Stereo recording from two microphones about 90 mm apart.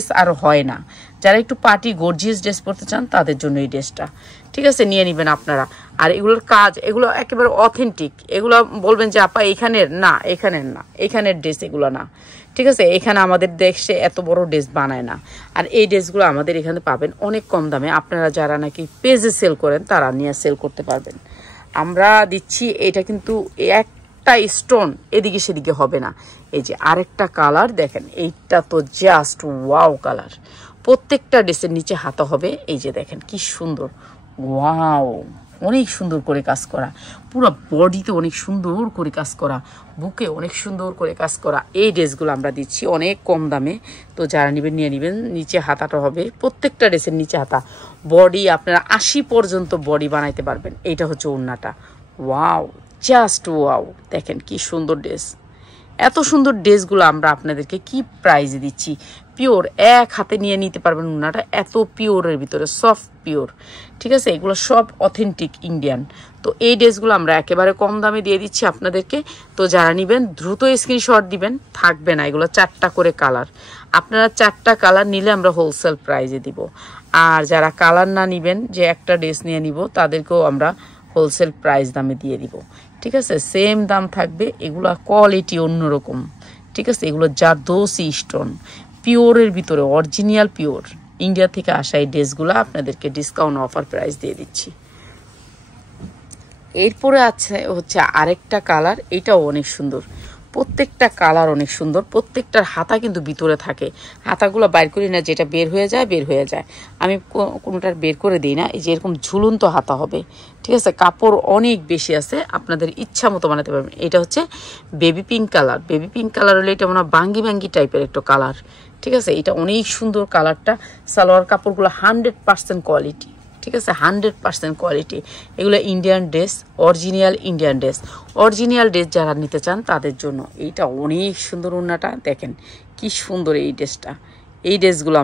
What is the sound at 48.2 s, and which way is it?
Speech, 5° right (ahead or behind).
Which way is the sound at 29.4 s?
5° right (ahead or behind).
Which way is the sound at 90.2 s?
5° right (ahead or behind).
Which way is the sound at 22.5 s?
25° right (ahead or behind).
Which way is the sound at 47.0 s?
20° left (ahead or behind).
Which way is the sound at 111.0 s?
10° left (ahead or behind).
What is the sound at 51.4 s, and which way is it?
Speech, 10° right (ahead or behind).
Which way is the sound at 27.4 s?
20° right (ahead or behind).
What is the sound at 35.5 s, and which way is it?
Speech, 10° right (ahead or behind).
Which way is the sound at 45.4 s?
10° right (ahead or behind).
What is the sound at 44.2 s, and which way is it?
Speech, 5° left (ahead or behind).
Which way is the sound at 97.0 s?
15° right (ahead or behind).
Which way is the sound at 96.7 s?
30° right (ahead or behind).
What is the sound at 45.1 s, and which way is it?
Speech, centre (ahead or behind).